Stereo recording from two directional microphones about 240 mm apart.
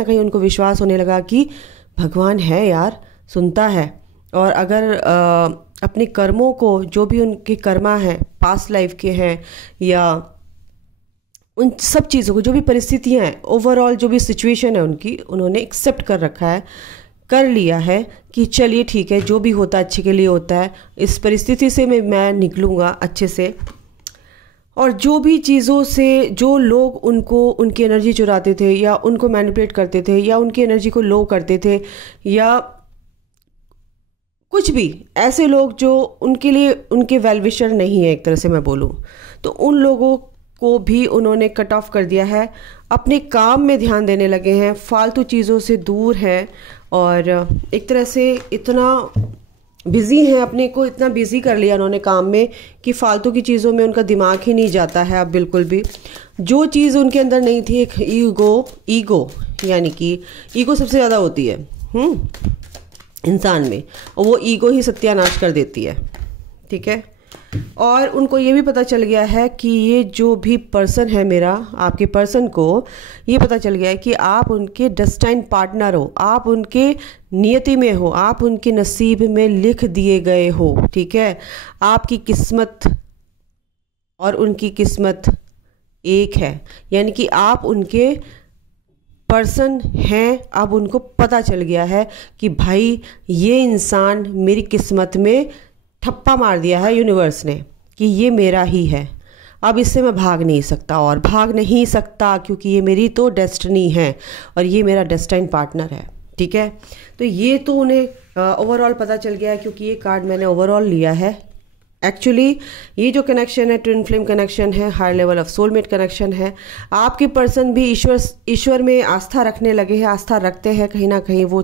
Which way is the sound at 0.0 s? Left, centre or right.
Right.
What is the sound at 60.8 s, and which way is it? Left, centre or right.
Speech, right.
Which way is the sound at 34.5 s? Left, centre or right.
Right.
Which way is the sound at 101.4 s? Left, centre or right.
Right.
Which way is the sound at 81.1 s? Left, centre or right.
Right.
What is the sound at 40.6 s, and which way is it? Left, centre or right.
Speech, right.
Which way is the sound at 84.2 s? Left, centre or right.
Right.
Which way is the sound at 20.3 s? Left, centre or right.
Right.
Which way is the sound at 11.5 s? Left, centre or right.
Right.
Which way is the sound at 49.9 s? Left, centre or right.
Centre.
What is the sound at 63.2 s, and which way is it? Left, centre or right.
A woman's voice, right.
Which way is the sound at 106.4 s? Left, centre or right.
Right.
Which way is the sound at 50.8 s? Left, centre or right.
Right.